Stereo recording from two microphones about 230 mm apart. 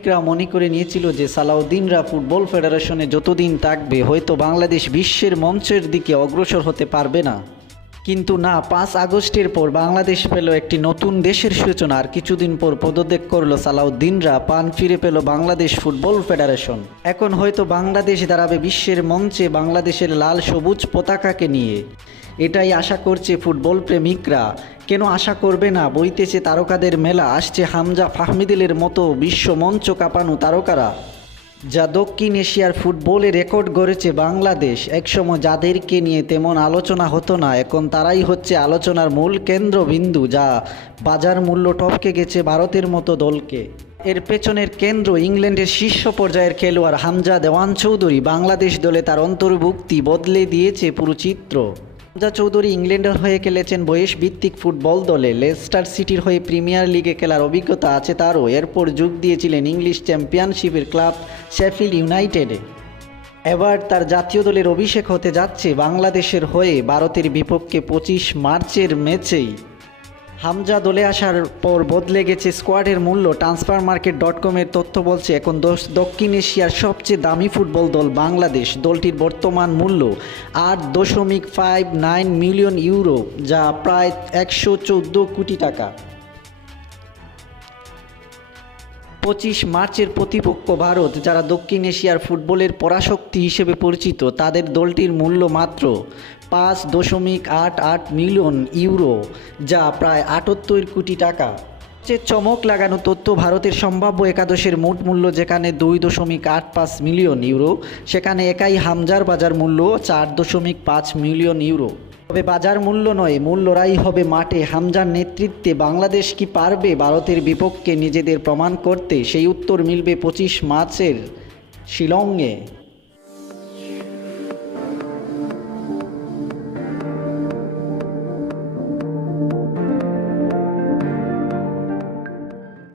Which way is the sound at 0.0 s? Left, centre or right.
Left.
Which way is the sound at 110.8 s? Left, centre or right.
Left.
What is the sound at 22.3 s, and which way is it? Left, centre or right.
A man's voice, left.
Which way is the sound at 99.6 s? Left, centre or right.
Left.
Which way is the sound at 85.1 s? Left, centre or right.
Left.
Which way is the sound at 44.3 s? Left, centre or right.
Left.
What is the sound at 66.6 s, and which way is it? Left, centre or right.
A man's voice, left.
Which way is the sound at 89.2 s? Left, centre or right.
Left.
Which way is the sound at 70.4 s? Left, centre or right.
Left.